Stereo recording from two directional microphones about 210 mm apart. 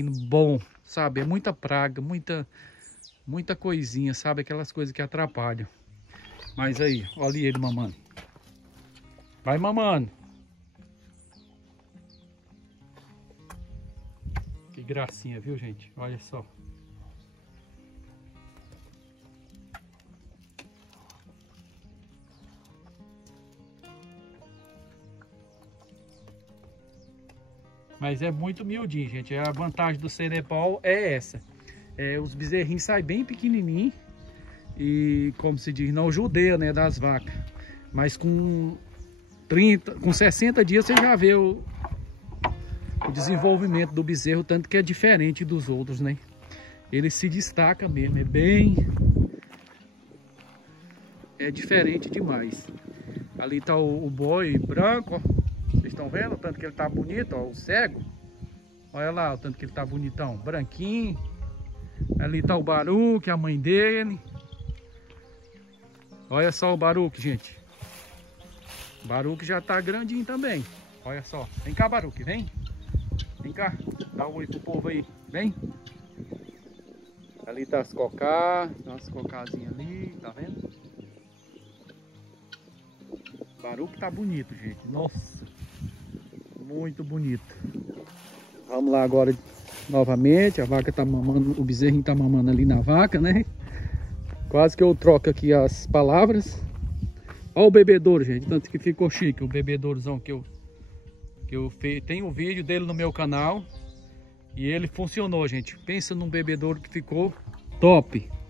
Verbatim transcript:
bom, sabe? É muita praga, muita, muita coisinha, sabe? Aquelas coisas que atrapalham. Mas aí, olha ele mamando. Vai mamando. Que gracinha, viu, gente? Olha só. Mas é muito miudinho, gente. A vantagem do Cenepal é essa. É, os bezerrinhos saem bem pequenininhos. E, como se diz, não judeia, né, das vacas. Mas com trinta, com sessenta dias você já vê o, o desenvolvimento do bezerro. Tanto que é diferente dos outros, né? Ele se destaca mesmo. É bem... É diferente demais. Ali tá o, o boi branco, ó. Vocês estão vendo o tanto que ele tá bonito, ó, o cego. Olha lá o tanto que ele tá bonitão, branquinho. Ali tá o Baruque, a mãe dele. Olha só o Baruque, gente. O Baruque já tá grandinho também. Olha só. Vem cá, Baruque, vem. Vem cá, dá um oi pro povo aí. Vem. Ali tá as cocá, tem umas cocazinhas ali, tá vendo? O Baruque tá bonito, gente. Nossa. Muito bonito. Vamos lá agora novamente. A vaca tá mamando, o bezerrinho tá mamando ali na vaca, né? Quase que eu troco aqui as palavras. Olha o bebedouro, gente. Tanto que ficou chique o bebedourzão que eu, que eu fiz. Tem um vídeo dele no meu canal. E ele funcionou, gente. Pensa num bebedouro que ficou top.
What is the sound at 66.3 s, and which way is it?
Speech, 15° left (ahead or behind).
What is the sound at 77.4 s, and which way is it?
Cricket, centre (ahead or behind).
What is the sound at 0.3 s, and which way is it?
Speech, 10° left (ahead or behind).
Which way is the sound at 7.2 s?
10° left (ahead or behind).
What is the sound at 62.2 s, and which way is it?
Speech, 10° left (ahead or behind).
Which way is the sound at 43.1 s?
15° left (ahead or behind).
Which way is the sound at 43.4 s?
15° left (ahead or behind).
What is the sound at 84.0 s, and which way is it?
Speech, 10° left (ahead or behind).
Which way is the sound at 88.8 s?
10° left (ahead or behind).